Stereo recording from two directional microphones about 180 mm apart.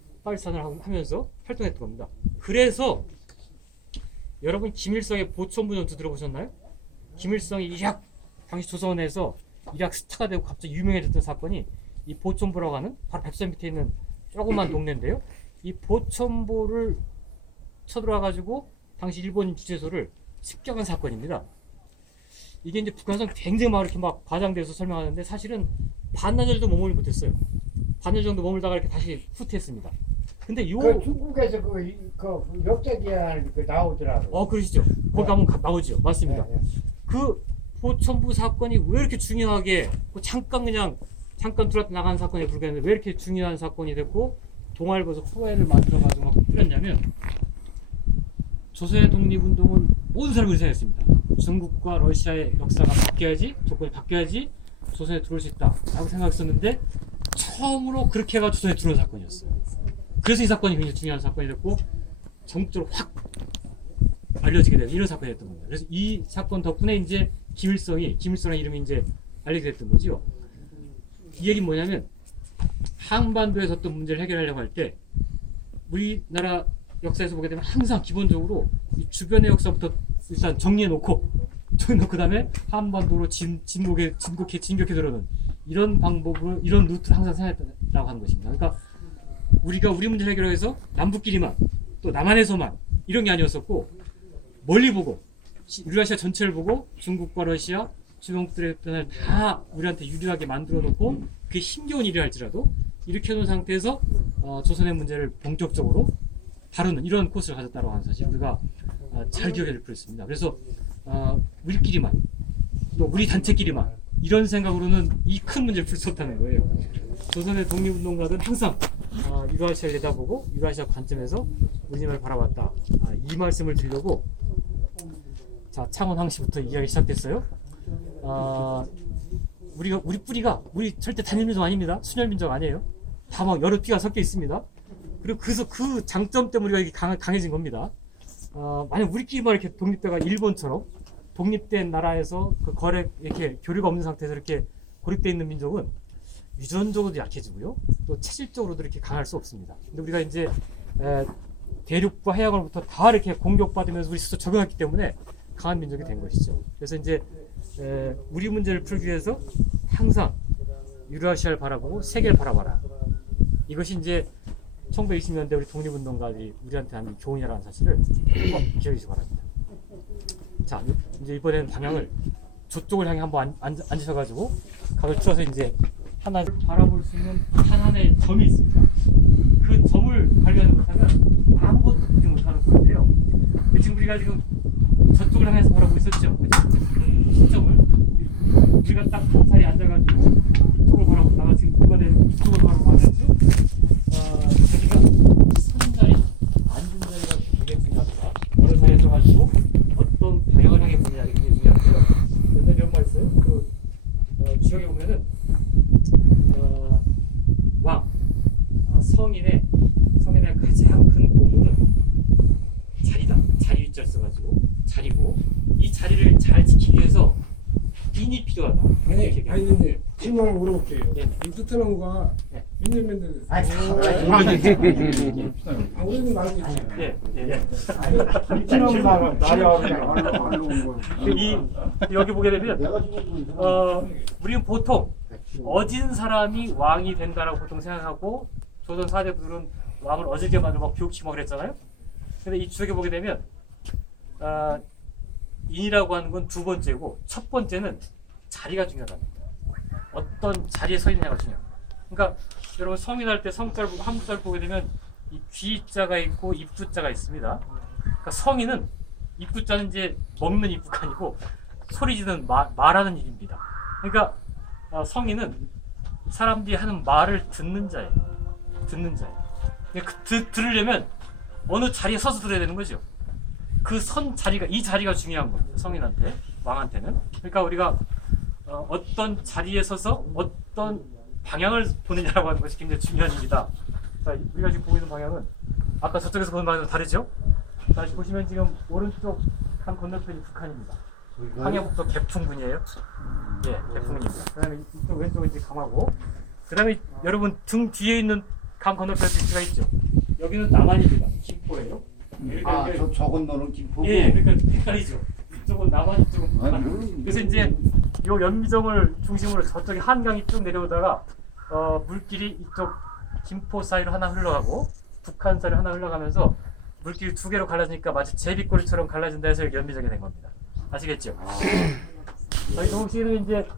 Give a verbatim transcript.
팔레스타인을 하면서 활동했던 겁니다. 그래서 여러분 김일성의 보천부전투 들어보셨나요? 김일성이 이rak 당시 조선에서 이락 스타가 되고 갑자기 유명해졌던 사건이 이 보천보라고 하는 바로 백선 밑에 있는 조그만 동네인데요. 이 보천보를 쳐들어와 가지고 당시 일본 주재소를 습격한 사건입니다. 이게 이제 북한에서 굉장히 막 이렇게 막 과장돼서 설명하는데 사실은 반나절도 머물지 못했어요. 반나절 정도 머물다가 이렇게 다시 후퇴했습니다. 근데 요 그 중국에서 그, 그 역사기에 그 나오더라고요. 어, 그러시죠. 거기 가면 네. 나오죠. 맞습니다. 네, 네. 그 보천부 사건이 왜 이렇게 중요하게 잠깐 그냥 잠깐 들어왔다 나간 사건에 불과했는데 왜 이렇게 중요한 사건이 됐고 동아일보에서 후회를 만들어가지고 막 뿌렸냐면 조선의 독립운동은 모든 사람이 의사였습니다. 중국과 러시아의 역사가 바뀌어야지, 조건이 바뀌어야지 조선에 들어올 수 있다 라고 생각했었는데 처음으로 그렇게 해가 조선에 들어온 사건이었어요. 그래서 이 사건이 굉장히 중요한 사건이 됐고 전국적으로 확 알려지게 되는 이런 사건이 됐던 겁니다. 그래서 이 사건 덕분에 이제 김일성이, 김일성이라는 이름이 이제 알려지게 됐던 거죠. 이 얘기는 뭐냐면 한반도에서 어떤 문제를 해결하려고 할 때 우리나라 역사에서 보게 되면 항상 기본적으로 이 주변의 역사부터 일단 정리해 놓고 정리해 놓고 그다음에 한반도로 진, 진국에, 진국해, 진격해 들어오는 이런 방법으로 이런 루트를 항상 생각했다고 하는 것입니다. 그러니까 우리가 우리 문제를 해결하기 위해서 남북끼리만 또 남한에서만 이런 게 아니었었고 멀리 보고 유라시아 전체를 보고 중국과 러시아 주변국들의 편을 다 우리한테 유리하게 만들어 놓고 그게 힘겨운 일이 할지라도 이렇게 해놓은 상태에서 어, 조선의 문제를 본격적으로 다루는 이런 코스를 가졌다고 하는 사실 우리가 어, 잘 기억해야 될 필요가 있습니다. 그래서 어, 우리끼리만 또 우리 단체끼리만 이런 생각으로는 이 큰 문제를 풀 수 없다는 거예요. 조선의 독립운동가들은 항상 어, 유라시아를 내다보고 유라시아 관점에서 우리나라를 바라봤다. 아, 이 말씀을 드리려고 자 창원 항시부터 이야기 시작됐어요. 어, 우리가 우리 뿌리가 우리 절대 단일민족 아닙니다. 순혈민족 아니에요. 다 막 여러 피가 섞여 있습니다. 그리고 그래서 그 장점 때문에 우리가 이렇게 강, 강해진 겁니다. 어, 만약 우리끼리만 이렇게 독립대가 일본처럼 독립된 나라에서 그 거래 이렇게 교류가 없는 상태에서 이렇게 고립되어 있는 민족은 유전적으로도 약해지고요. 또 체질적으로도 이렇게 강할 수 없습니다. 근데 우리가 이제 에, 대륙과 해양으로부터 다 이렇게 공격받으면서 우리 스스로 적응했기 때문에 강한 민족이 된 것이죠. 그래서 이제 에, 우리 문제를 풀기 위해서 항상 유라시아를 바라보고 세계를 바라봐라. 이것이 이제 천구백이십 년대 우리 독립운동가들이 우리한테 한 교훈이라는 사실을 꼭 기억해 주시기 바랍니다. 자, 이제 이번에는 방향을 저쪽을 향해 한번 앉, 앉으셔가지고 각을 틀어서 이제 하나 바라볼 수 있는 한 하나의 점이 있습니다. 그 점을 발견하지 못하면 아무것도 보지 못하는 건데요. 지금 우리가 지금 저쪽을 향해서 바라보고 있었죠. 그죠? 시점을 우리가 딱 한 자리에 앉아가지고 이쪽을 바라보고 나가 지금 이번엔 이쪽을 바라보고 앉았죠. 어, 저기가 서는 자리, 앉은 자리가 되게 중요합니다. 어느 자리에서 가지고 어떤 방향을 향해 보느냐 이게 굉장히 중요한데요. 옛날에 이런 말 있어요. 그 어, 지역에 보면은 어, 왕, 어, 성인의 성인의 가장 큰 보물은 자리다. 자리 위자를 써가지고 자리고 이 자리를 잘 지키기 위해서 인이 필요하다. 아니, 아니, 질문 물어볼게요. 네. 이 토트넘과 윈들맨들. 아, 아, 우리는 말고 있잖아요. 예, 예. 토트넘 나라, 나라, 이 여기 보게 되면, 어, 우리는 보통 어진 사람이 왕이 된다라고 보통 생각하고 조선 사대부들은 왕을 어질게 만들고 막 비옥치고 그랬잖아요. 근데 이 주석에 보게 되면, 어, 인이라고 하는 건 두 번째고 첫 번째는 자리가 중요하다는 거예요. 어떤 자리에 서 있느냐가 중요해요. 그러니까 여러분 성인할 때 성자를 보고 한자를 보게 되면 이 귀자가 있고 입주자가 있습니다. 그러니까 성인은 입주자는 이제 먹는 입구가 아니고 소리 지르는 말, 말하는 입입니다. 그러니까 어, 성인은 사람들이 하는 말을 듣는 자예요. 듣는 자예요. 그, 드, 들으려면 어느 자리에 서서 들어야 되는 거죠. 그 선 자리가, 이 자리가 중요한 겁니다. 성인한테, 왕한테는. 그러니까 우리가 어, 어떤 자리에 서서 어떤 방향을 보느냐라고 하는 것이 굉장히 중요한 일이다. 자, 우리가 지금 보고 있는 방향은 아까 저쪽에서 보는 방향은 다르죠? 자, 보시면 지금 오른쪽 한 건너편이 북한입니다. 항해북도 개풍군이에요. 예, 개풍군입니다. 그 다음에 이쪽 왼쪽은 이제 강화고. 그 다음에 여러분 등 뒤에 있는 강 건너편 위치가 있죠? 여기는 남한입니다. 김포예요. 아, 저 저건 너는 김포고? 예, 그러니까 헷갈리죠. 이쪽은 남한, 이쪽은 북한. 아니, 그래서 이제 요 연미정을 중심으로 저쪽에 한강이 쭉 내려오다가 어, 물길이 이쪽 김포 사이로 하나 흘러가고 북한 사이로 하나 흘러가면서 물길이 두 개로 갈라지니까 마치 제비꼬리처럼 갈라진다 해서 연미정이 된 겁니다. 아시겠죠? 아. 저희 동시에는 이제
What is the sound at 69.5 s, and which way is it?
Speech, 25° left (ahead or behind).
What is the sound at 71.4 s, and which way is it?
Speech, 25° left (ahead or behind).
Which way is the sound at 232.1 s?
10° left (ahead or behind).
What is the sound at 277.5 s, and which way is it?
A man's voice, centre (ahead or behind).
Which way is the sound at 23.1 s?
Centre (ahead or behind).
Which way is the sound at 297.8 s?
35° left (ahead or behind).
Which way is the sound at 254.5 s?
Centre (ahead or behind).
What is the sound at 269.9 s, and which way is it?
A woman's voice, 5° left (ahead or behind).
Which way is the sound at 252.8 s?
5° right (ahead or behind).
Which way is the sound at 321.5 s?
Centre (ahead or behind).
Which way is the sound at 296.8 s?
5° left (ahead or behind).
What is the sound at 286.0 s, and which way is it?
Speech, 10° left (ahead or behind).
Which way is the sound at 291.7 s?
15° left (ahead or behind).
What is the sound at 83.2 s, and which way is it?
Speech, 30° left (ahead or behind).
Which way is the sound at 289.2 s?
5° left (ahead or behind).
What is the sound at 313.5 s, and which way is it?
Speech, 20° left (ahead or behind).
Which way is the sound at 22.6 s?
Centre (ahead or behind).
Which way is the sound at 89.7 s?
30° left (ahead or behind).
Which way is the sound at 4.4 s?
Centre (ahead or behind).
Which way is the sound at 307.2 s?
15° left (ahead or behind).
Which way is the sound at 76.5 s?
25° left (ahead or behind).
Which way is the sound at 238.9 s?
Centre (ahead or behind).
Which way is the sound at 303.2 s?
20° left (ahead or behind).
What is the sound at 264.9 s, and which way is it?
Speech, 5° left (ahead or behind).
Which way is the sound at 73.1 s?
30° left (ahead or behind).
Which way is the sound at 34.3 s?
Centre (ahead or behind).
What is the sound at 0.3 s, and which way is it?
Speech, centre (ahead or behind).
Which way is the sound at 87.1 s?
30° left (ahead or behind).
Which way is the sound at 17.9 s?
Centre (ahead or behind).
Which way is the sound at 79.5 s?
25° left (ahead or behind).